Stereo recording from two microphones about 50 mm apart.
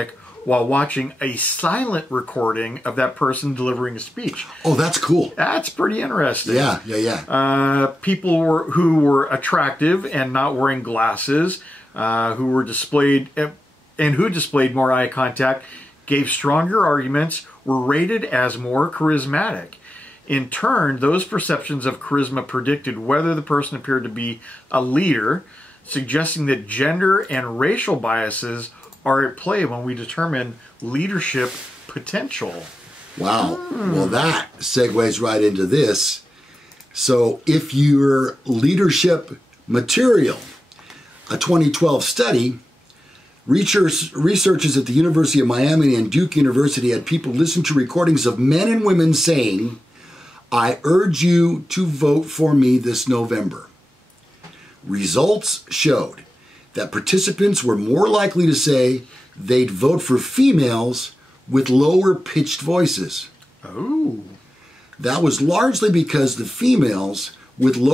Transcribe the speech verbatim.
while watching a silent recording of that person delivering a speech. Oh, that's cool. That's pretty interesting. Yeah, yeah, yeah. Uh, people were, who were attractive and not wearing glasses, uh, who were displayed, and who displayed more eye contact, gave stronger arguments, were rated as more charismatic. In turn, those perceptions of charisma predicted whether the person appeared to be a leader, suggesting that gender and racial biases are at play when we determine leadership potential. Wow. Hmm. Well, that segues right into this. So if your leadership material, a twenty twelve study, research, researchers at the University of Miami and Duke University had people listen to recordings of men and women saying, "I urge you to vote for me this November." Results showed that participants were more likely to say they'd vote for females with lower pitched voices. Oh. That was largely because the females with low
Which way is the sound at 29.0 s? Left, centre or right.
Centre.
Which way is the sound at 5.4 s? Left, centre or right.
Left.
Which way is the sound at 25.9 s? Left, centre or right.
Left.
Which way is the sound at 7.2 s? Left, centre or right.
Left.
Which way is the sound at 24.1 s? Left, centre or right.
Left.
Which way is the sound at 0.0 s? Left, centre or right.
Left.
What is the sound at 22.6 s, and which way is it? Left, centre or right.
Speech, left.